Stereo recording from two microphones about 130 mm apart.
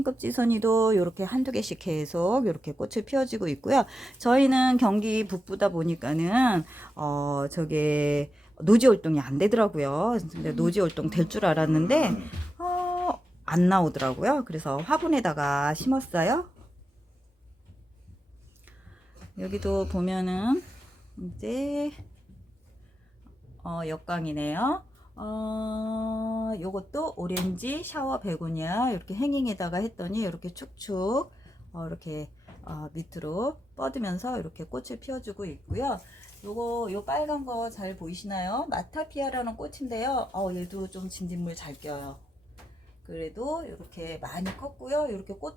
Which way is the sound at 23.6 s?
Centre (ahead or behind).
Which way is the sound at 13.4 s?
Centre (ahead or behind).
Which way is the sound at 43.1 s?
25° left (ahead or behind).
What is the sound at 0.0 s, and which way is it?
Speech, 15° right (ahead or behind).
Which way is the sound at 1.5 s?
Centre (ahead or behind).